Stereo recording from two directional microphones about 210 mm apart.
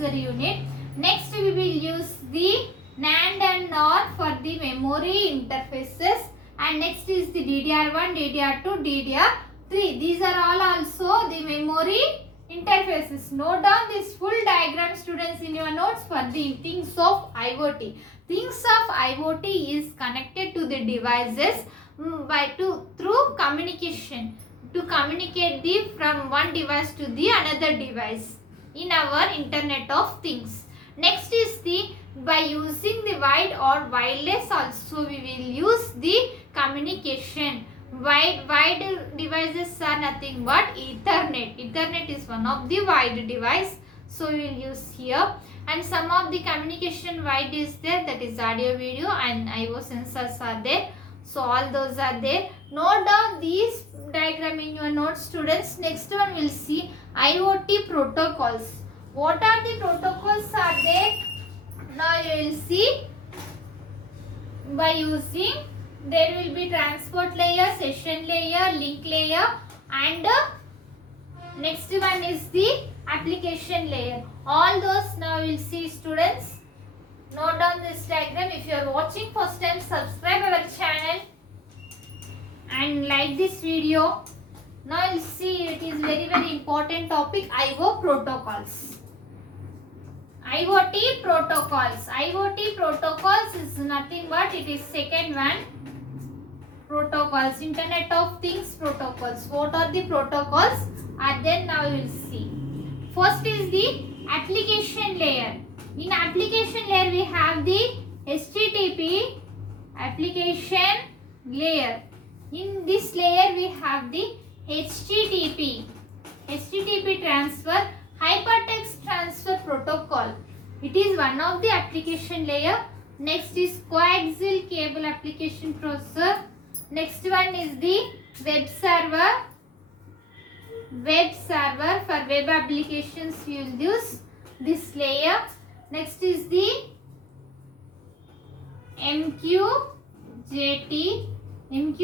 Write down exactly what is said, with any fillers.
unit. Next we will use the NAND and NOR for the memory interfaces, and next is the D D R one, D D R two, D D R three. These are all also the memory interfaces. Note down this full diagram, students, in your notes for the things of I O T. Things of I O T is connected to the devices by to through communication to communicate the from one device to the another device in our Internet of Things. Next is the by using the wired or wireless also we will use the communication. Wide, wide devices are nothing but Ethernet. Ethernet is one of the wide device, so we will use here. And some of the communication wide is there, that is audio, video and I O sensors are there. So all those are there. Note down these diagram in your notes, students. Next one we will see I O T protocols. What are the protocols are there? Now you will see by using, there will be transport layer, session layer, link layer, and uh, next one is the application layer. All those now we will see, students. Note down this diagram. If you are watching first time, subscribe our channel and like this video. Now you will see it is very very important topic, I O protocols. I O T protocols. I O T protocols is nothing but it is second one. Protocols, Internet of Things protocols. What are the protocols? And then now we will see. First is the application layer. In application layer we have the H T T P application layer. In this layer we have the H T T P. H T T P transfer, hypertext transfer protocol. It is one of the application layer. Next is coaxial cable application processor. Next one is the web server. Web server, for web applications we will use this layer. Next is the M Q J T. M Q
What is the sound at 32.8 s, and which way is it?
A woman's voice, 10° left (ahead or behind).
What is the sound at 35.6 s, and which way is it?
A woman's voice, centre (ahead or behind).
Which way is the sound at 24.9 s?
5° left (ahead or behind).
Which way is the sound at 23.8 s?
5° left (ahead or behind).